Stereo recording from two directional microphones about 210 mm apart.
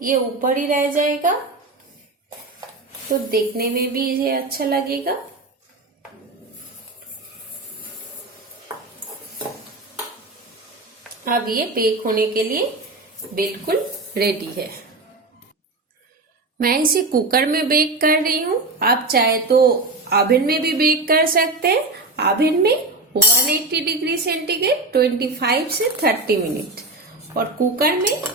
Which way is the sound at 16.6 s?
45° right (ahead or behind).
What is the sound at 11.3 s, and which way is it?
A woman's voice, 45° right (ahead or behind).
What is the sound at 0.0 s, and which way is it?
A woman's voice, 40° right (ahead or behind).